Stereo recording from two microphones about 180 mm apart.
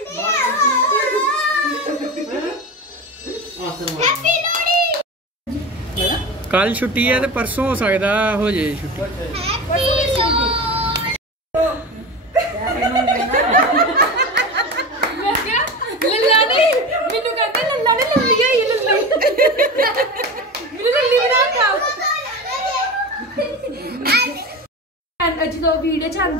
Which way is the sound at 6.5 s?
10° right (ahead or behind).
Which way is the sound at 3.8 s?
45° right (ahead or behind).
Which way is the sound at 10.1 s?
30° right (ahead or behind).